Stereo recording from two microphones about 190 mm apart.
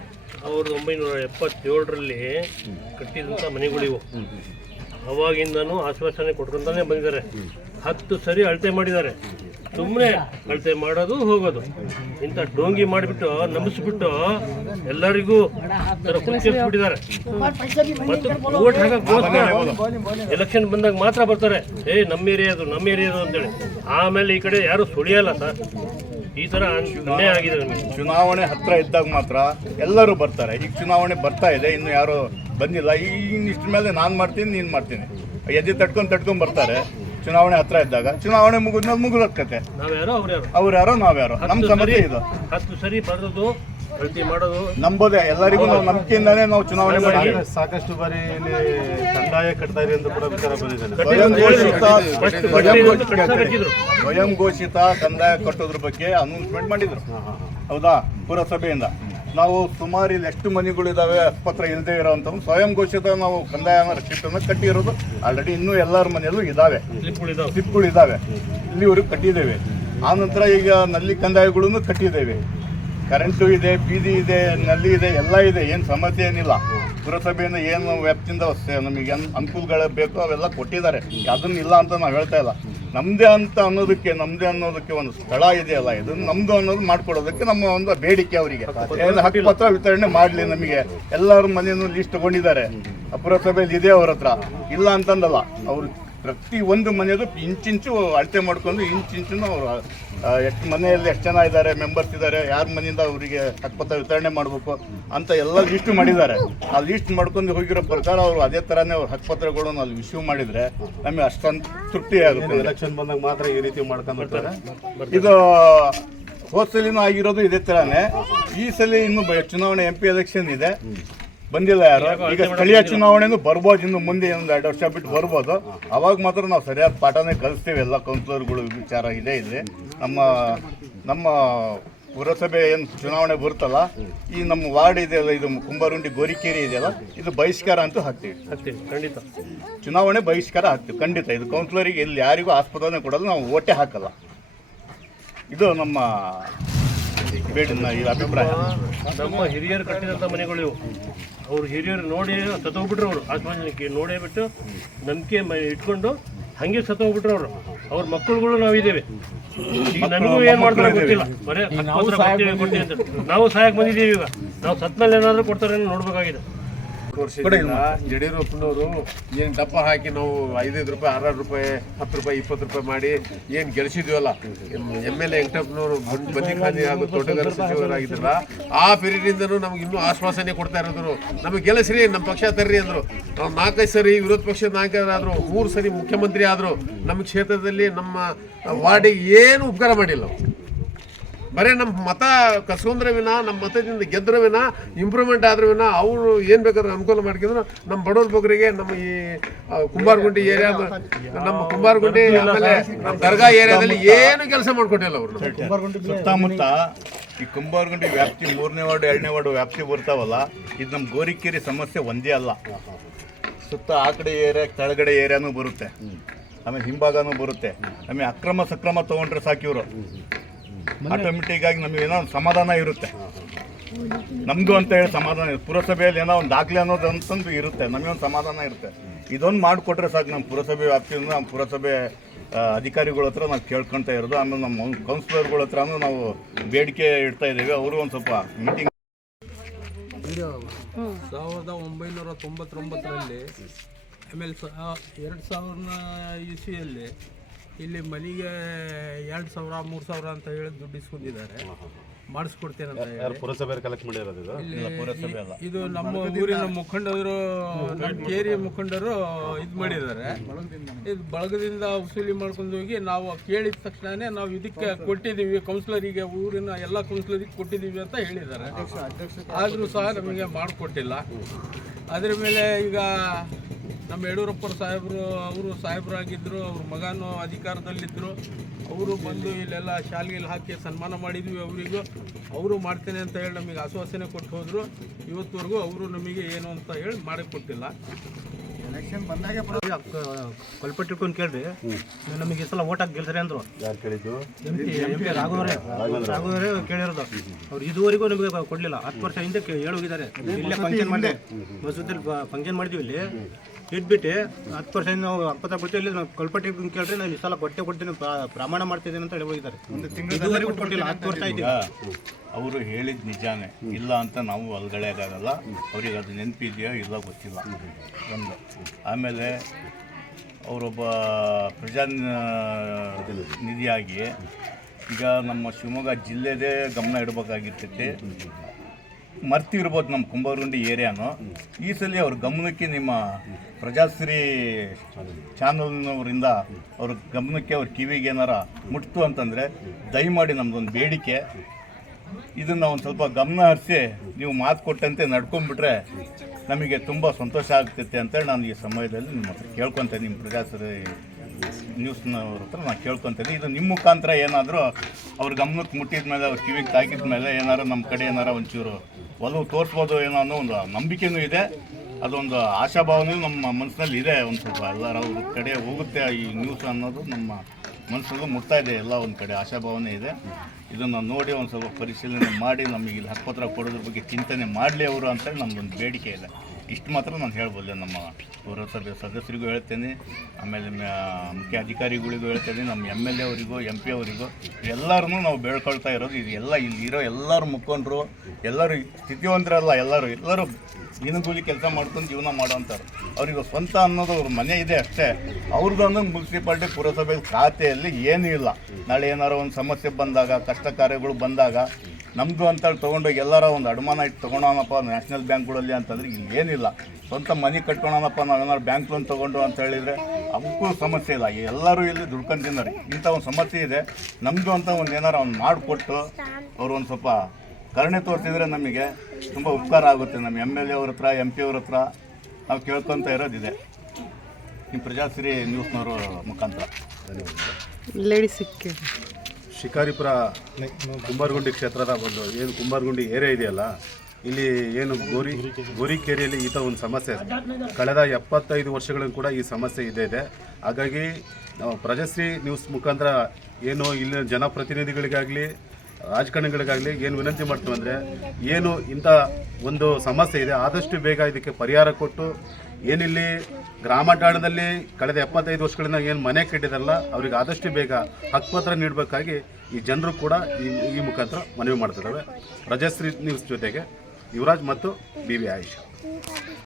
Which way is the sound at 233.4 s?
10° right (ahead or behind).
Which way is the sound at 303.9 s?
5° left (ahead or behind).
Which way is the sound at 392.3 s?
20° left (ahead or behind).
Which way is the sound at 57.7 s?
Centre (ahead or behind).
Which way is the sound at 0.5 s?
Centre (ahead or behind).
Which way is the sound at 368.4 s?
15° right (ahead or behind).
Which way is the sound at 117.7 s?
25° right (ahead or behind).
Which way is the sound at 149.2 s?
10° left (ahead or behind).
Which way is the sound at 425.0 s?
15° right (ahead or behind).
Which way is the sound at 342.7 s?
20° right (ahead or behind).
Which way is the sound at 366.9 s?
10° right (ahead or behind).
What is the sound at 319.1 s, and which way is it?
A man's voice, 10° right (ahead or behind).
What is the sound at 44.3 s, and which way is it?
Speech, 20° right (ahead or behind).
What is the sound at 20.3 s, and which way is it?
A man's voice, 5° left (ahead or behind).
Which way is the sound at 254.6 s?
20° right (ahead or behind).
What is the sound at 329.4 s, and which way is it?
A man's voice, 10° right (ahead or behind).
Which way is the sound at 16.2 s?
15° left (ahead or behind).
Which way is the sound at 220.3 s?
65° right (ahead or behind).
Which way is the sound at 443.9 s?
5° left (ahead or behind).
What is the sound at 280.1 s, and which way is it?
A man's voice, 5° right (ahead or behind).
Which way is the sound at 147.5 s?
Centre (ahead or behind).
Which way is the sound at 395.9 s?
15° right (ahead or behind).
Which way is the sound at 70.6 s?
25° right (ahead or behind).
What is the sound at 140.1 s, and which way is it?
A man's voice, 5° right (ahead or behind).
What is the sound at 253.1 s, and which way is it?
Speech, 5° left (ahead or behind).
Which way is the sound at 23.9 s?
Centre (ahead or behind).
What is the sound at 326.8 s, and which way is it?
A man's voice, 10° right (ahead or behind).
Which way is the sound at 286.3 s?
15° right (ahead or behind).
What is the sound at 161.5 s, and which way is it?
Speech, 5° left (ahead or behind).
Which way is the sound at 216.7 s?
10° left (ahead or behind).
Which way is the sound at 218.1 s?
10° right (ahead or behind).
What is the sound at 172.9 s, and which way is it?
Speech, centre (ahead or behind).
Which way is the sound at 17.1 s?
40° left (ahead or behind).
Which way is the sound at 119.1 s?
20° right (ahead or behind).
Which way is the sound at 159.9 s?
10° left (ahead or behind).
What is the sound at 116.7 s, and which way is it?
A man's voice, 10° right (ahead or behind).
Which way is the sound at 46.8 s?
5° right (ahead or behind).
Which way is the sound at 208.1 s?
30° right (ahead or behind).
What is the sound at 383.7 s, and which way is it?
A man's voice, 5° right (ahead or behind).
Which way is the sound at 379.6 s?
10° right (ahead or behind).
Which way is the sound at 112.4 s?
20° left (ahead or behind).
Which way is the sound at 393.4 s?
10° right (ahead or behind).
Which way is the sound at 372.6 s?
15° right (ahead or behind).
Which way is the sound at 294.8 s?
5° right (ahead or behind).